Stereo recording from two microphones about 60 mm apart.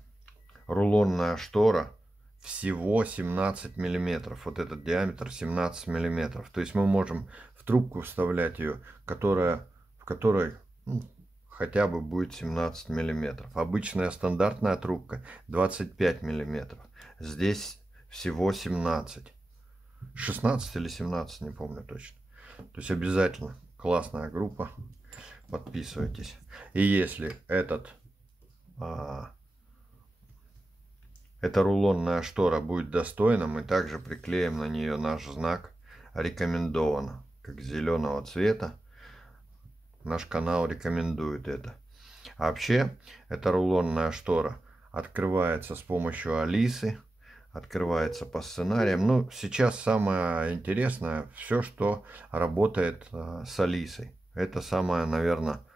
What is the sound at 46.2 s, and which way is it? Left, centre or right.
Speech, centre.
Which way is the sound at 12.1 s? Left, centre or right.
Centre.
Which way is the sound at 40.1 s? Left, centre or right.
Centre.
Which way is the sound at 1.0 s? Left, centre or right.
Centre.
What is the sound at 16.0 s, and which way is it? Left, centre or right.
Speech, centre.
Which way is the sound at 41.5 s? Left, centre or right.
Centre.